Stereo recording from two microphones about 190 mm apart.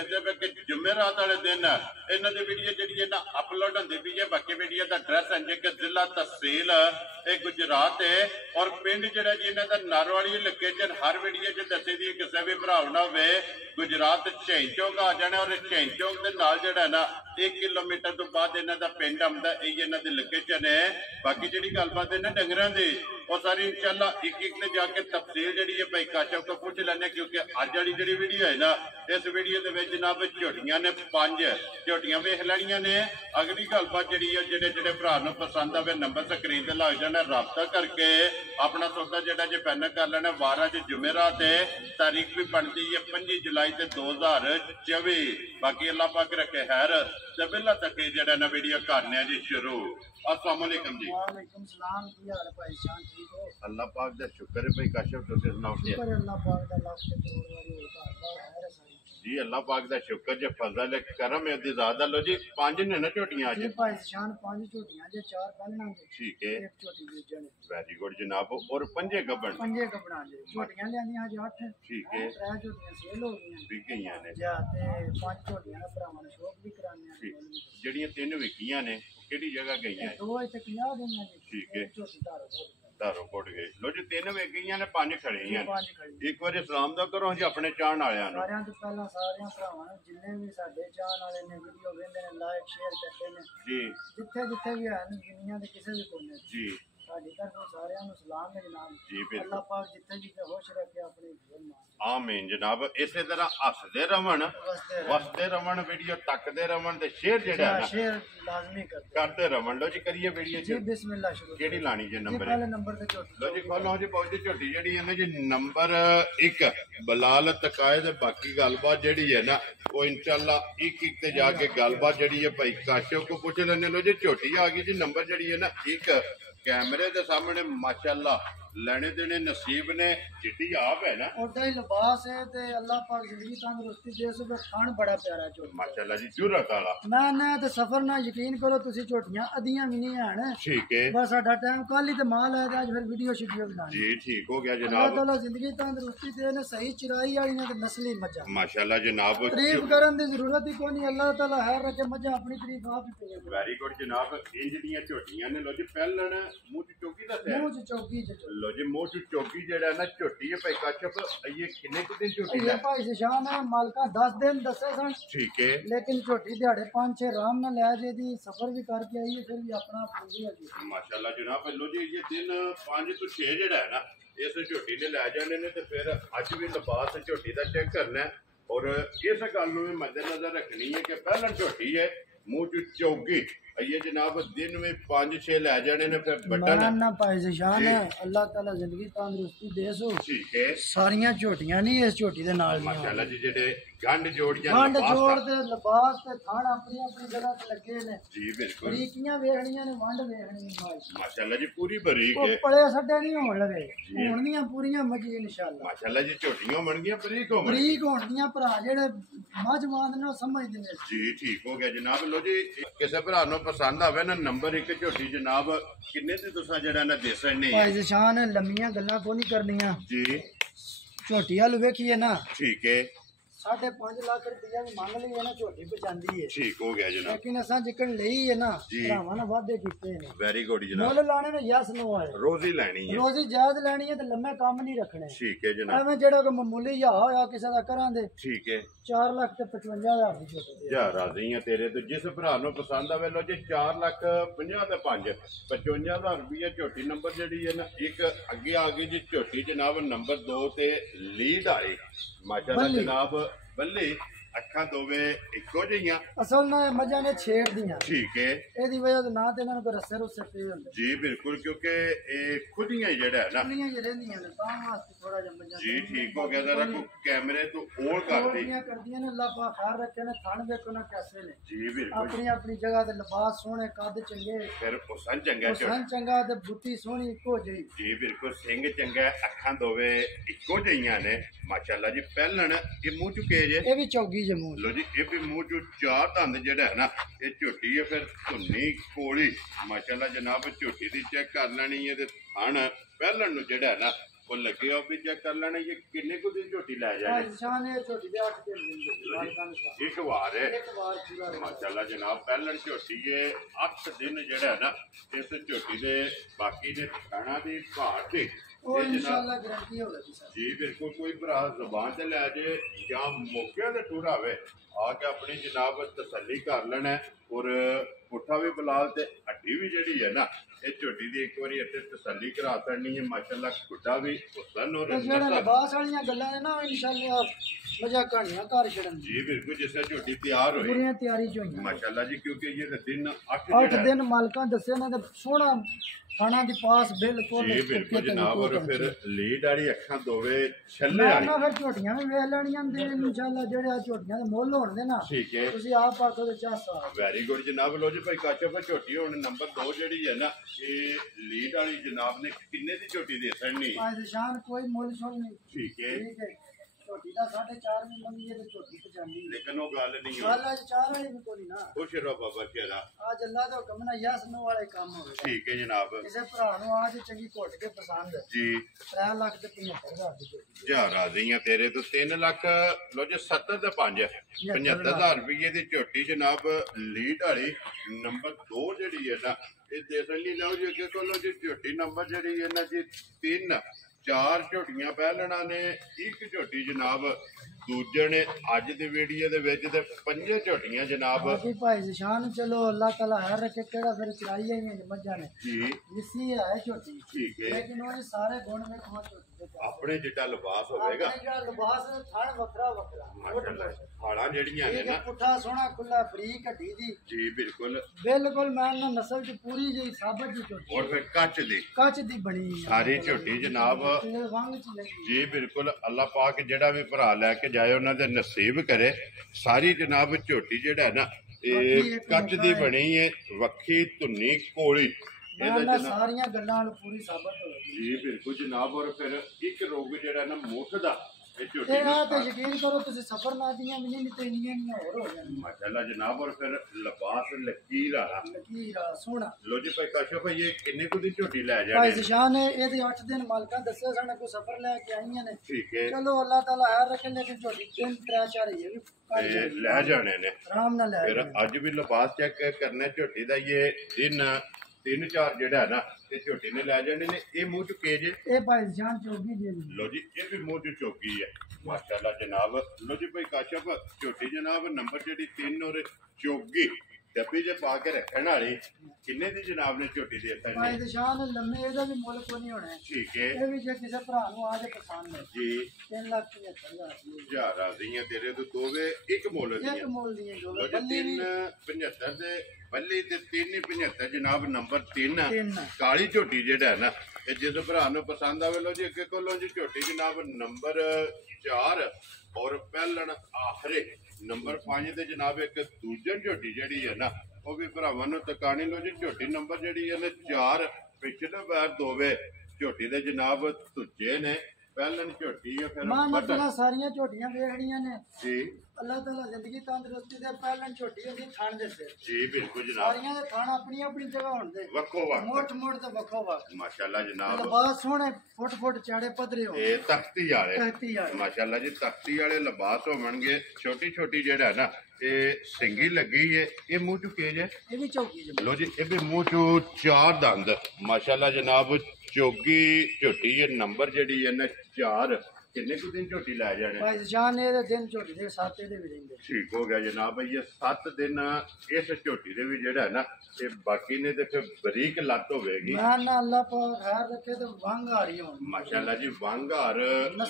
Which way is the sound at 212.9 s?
30° left (ahead or behind).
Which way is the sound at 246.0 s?
20° right (ahead or behind).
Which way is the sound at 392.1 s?
35° right (ahead or behind).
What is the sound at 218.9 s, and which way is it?
Speech, 45° right (ahead or behind).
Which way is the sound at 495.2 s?
35° right (ahead or behind).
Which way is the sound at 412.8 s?
60° right (ahead or behind).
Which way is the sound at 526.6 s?
65° right (ahead or behind).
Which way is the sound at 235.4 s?
65° right (ahead or behind).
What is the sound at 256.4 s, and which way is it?
Speech, 40° right (ahead or behind).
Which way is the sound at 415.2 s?
60° right (ahead or behind).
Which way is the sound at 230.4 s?
70° right (ahead or behind).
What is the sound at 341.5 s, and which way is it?
Speech, 20° left (ahead or behind).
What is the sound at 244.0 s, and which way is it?
Speech, 20° right (ahead or behind).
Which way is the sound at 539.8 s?
15° right (ahead or behind).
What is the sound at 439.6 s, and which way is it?
A man's voice, 25° right (ahead or behind).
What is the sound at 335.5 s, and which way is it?
A man's voice, 45° left (ahead or behind).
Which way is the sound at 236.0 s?
40° right (ahead or behind).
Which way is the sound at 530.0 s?
60° right (ahead or behind).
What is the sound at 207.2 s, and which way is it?
Speech, 55° right (ahead or behind).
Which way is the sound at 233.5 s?
35° right (ahead or behind).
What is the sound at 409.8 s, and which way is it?
Speech, 75° right (ahead or behind).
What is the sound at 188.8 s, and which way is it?
Speech, centre (ahead or behind).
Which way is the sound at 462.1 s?
35° left (ahead or behind).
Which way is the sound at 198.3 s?
35° left (ahead or behind).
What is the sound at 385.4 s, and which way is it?
A man's voice, 60° right (ahead or behind).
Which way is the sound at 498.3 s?
50° right (ahead or behind).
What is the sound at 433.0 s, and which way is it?
A woman's voice, 15° right (ahead or behind).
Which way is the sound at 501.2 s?
70° right (ahead or behind).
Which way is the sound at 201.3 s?
55° left (ahead or behind).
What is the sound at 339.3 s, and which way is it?
A man's voice, 15° right (ahead or behind).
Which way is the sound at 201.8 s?
40° left (ahead or behind).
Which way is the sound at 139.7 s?
70° right (ahead or behind).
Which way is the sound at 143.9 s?
70° right (ahead or behind).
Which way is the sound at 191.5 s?
55° right (ahead or behind).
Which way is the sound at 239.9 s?
35° left (ahead or behind).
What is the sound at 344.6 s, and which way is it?
A man's voice, 35° left (ahead or behind).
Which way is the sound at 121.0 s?
50° right (ahead or behind).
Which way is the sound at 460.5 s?
35° left (ahead or behind).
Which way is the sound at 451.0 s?
45° right (ahead or behind).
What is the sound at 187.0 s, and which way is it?
A man's voice, 60° left (ahead or behind).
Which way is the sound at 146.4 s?
40° right (ahead or behind).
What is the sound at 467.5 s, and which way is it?
Speech, 40° left (ahead or behind).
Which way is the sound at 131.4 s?
20° right (ahead or behind).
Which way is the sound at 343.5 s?
20° left (ahead or behind).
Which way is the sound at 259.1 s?
40° right (ahead or behind).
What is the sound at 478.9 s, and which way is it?
Cutlery, 60° right (ahead or behind).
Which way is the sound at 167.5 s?
15° right (ahead or behind).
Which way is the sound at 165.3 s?
30° right (ahead or behind).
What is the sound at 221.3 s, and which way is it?
Speech, 55° right (ahead or behind).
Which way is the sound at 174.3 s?
15° right (ahead or behind).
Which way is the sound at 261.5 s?
60° right (ahead or behind).